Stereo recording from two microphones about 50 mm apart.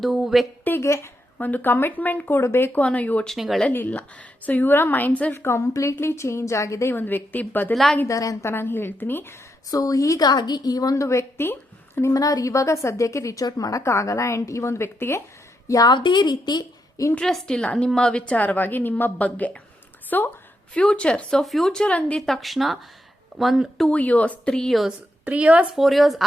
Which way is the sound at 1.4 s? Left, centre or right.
Left.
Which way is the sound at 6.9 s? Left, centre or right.
Left.